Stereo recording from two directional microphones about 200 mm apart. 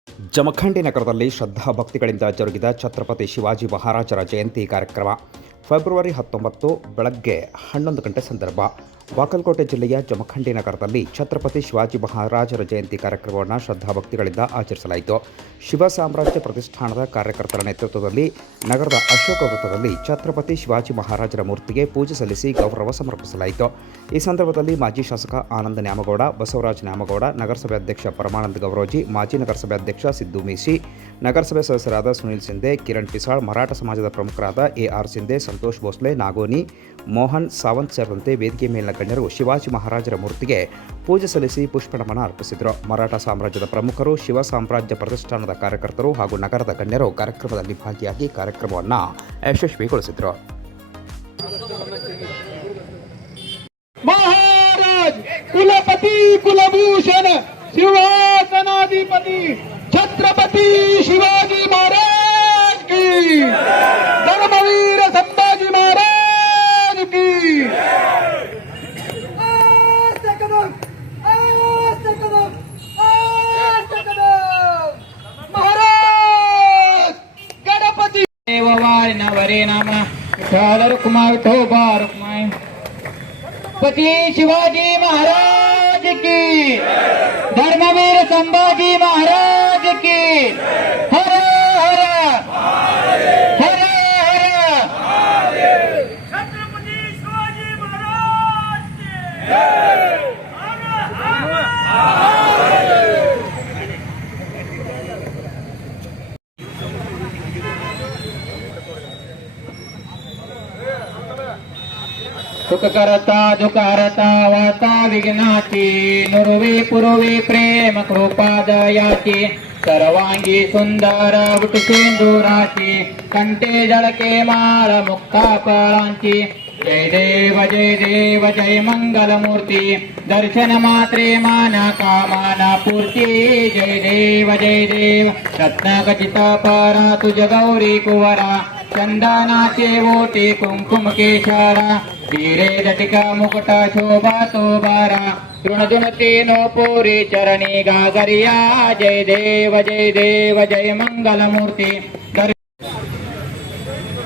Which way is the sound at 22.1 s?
35° right (ahead or behind).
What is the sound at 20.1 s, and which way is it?
Speech, 35° right (ahead or behind).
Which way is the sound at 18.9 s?
Centre (ahead or behind).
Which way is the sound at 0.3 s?
25° right (ahead or behind).